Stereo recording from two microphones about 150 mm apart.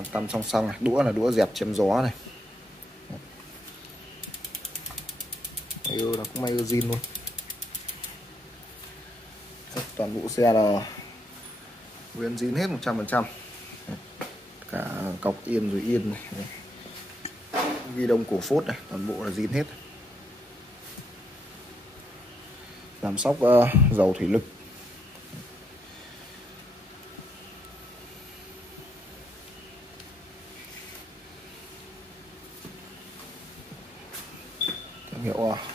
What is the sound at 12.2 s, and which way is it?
Speech, centre (ahead or behind).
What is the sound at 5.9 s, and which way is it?
Speech, 20° left (ahead or behind).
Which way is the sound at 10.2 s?
20° left (ahead or behind).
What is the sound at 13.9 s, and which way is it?
Hiss, 10° left (ahead or behind).